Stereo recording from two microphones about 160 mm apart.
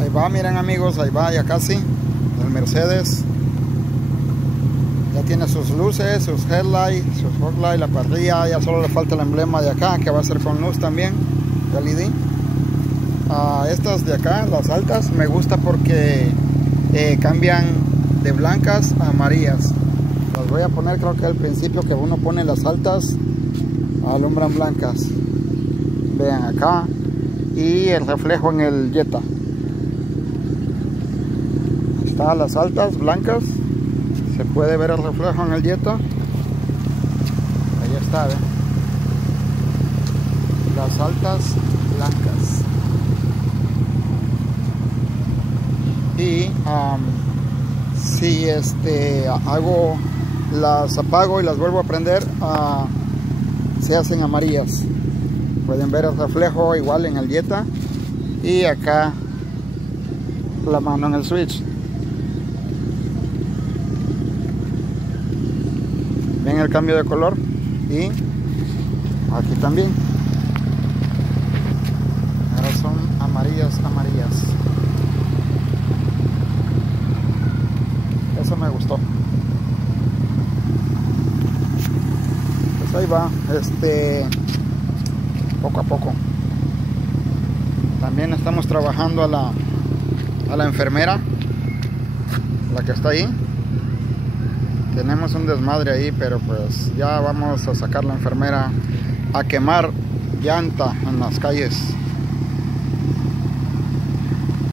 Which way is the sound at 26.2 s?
15° left (ahead or behind).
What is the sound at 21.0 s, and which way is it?
Speech, 25° left (ahead or behind).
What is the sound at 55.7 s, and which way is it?
Speech, 25° left (ahead or behind).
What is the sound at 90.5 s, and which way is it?
Speech, centre (ahead or behind).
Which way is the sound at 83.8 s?
20° left (ahead or behind).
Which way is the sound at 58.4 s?
Centre (ahead or behind).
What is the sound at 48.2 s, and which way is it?
Speech, 20° left (ahead or behind).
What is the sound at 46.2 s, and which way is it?
Vehicle, 10° left (ahead or behind).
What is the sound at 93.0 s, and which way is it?
Speech, 5° left (ahead or behind).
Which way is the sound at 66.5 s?
Centre (ahead or behind).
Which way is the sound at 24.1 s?
40° left (ahead or behind).